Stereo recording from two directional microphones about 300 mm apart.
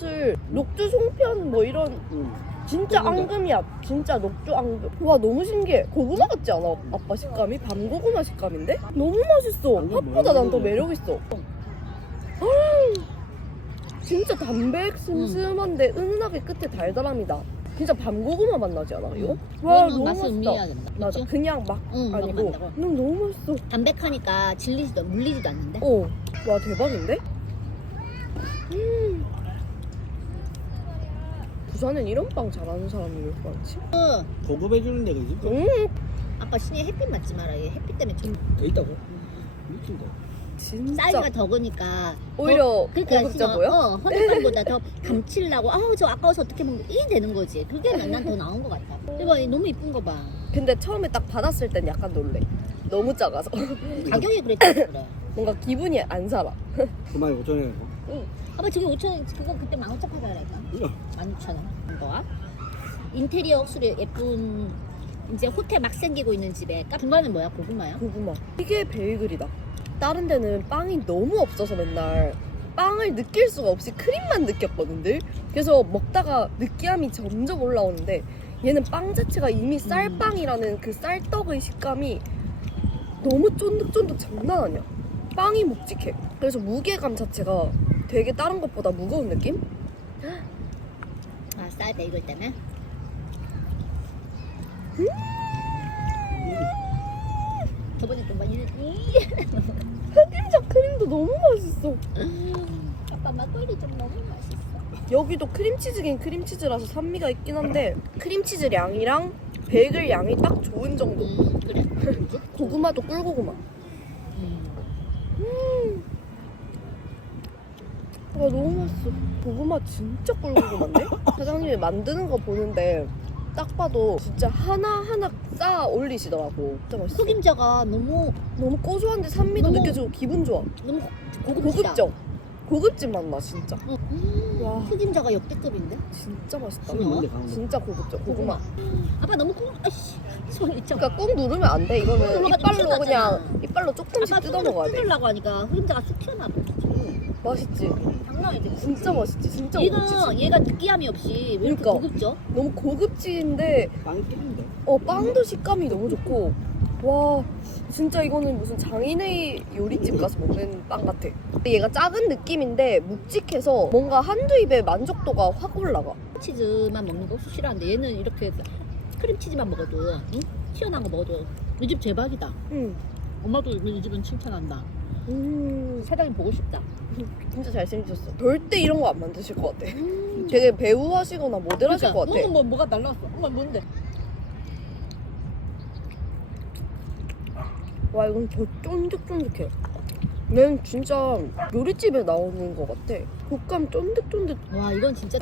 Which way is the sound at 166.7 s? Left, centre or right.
Left.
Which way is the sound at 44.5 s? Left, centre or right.
Left.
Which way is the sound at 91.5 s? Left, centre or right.
Left.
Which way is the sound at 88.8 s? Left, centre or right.
Centre.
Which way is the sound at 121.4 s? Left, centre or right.
Centre.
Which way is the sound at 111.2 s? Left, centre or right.
Left.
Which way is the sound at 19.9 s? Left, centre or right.
Centre.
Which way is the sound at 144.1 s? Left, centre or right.
Left.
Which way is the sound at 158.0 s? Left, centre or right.
Centre.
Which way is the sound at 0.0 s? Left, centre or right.
Centre.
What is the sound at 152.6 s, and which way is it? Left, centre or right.
Speech, centre.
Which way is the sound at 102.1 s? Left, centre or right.
Left.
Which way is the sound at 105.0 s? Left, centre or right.
Centre.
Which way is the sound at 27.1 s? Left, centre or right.
Centre.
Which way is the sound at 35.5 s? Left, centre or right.
Centre.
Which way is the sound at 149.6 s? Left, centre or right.
Left.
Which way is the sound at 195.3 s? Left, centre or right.
Left.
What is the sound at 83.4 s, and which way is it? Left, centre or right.
Speech, centre.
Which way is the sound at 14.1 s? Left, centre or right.
Centre.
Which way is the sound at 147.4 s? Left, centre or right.
Centre.